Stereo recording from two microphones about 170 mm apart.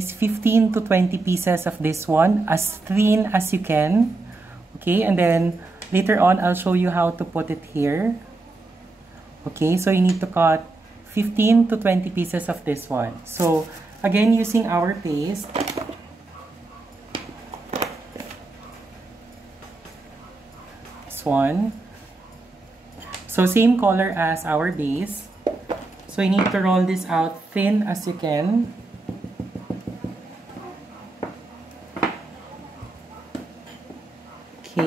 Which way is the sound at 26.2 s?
5° right (ahead or behind).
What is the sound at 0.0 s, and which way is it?
A woman's voice, 15° right (ahead or behind).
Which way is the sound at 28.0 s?
20° right (ahead or behind).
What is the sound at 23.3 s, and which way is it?
A woman's voice, 15° right (ahead or behind).